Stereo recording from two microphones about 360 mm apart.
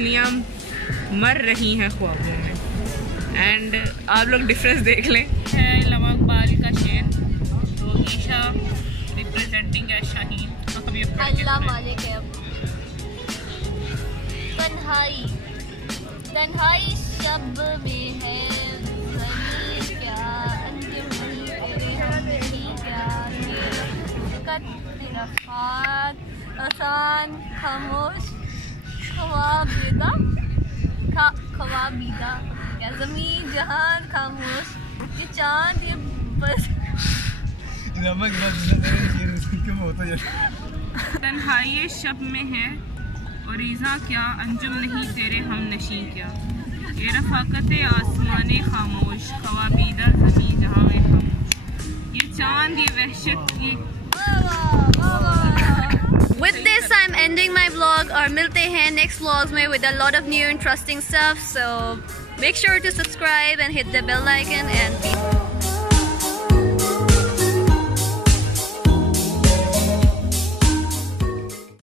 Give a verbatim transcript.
मर रही हैं ख्वाबों में। एंड आप लोग डिफरेंस देख लें। है लवाकबाल का शेर, तो ईशा रिप्रेजेंटिंग है शाहीन। अल्लाह मालिक है। तन्हाई तन्हाई शब में है क्या आसान खामोश ख्वाबीदा ख्वाबीदा या ज़मीन जहान खामोश ये चांद ये बस तन्हाई शब में है और ईज़ा क्या अंजुम नहीं तेरे हम नशी क्या ये रफ़ाक़त आसमाने खामोश ख्वाबीदा ज़मीन जहां में खामोश ये चांद ये वहशत ये। With this I'm ending my vlog और मिलते हैं next vlogs में with a lot of new interesting stuff, so make sure to subscribe and hit the bell icon and peace.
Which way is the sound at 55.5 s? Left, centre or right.
Centre.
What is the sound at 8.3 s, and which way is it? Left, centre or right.
Music, right.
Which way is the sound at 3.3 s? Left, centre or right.
Right.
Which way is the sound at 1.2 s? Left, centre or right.
Right.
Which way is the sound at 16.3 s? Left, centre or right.
Centre.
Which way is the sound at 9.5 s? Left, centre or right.
Right.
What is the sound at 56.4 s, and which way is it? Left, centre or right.
Speech, centre.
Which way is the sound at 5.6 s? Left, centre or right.
Right.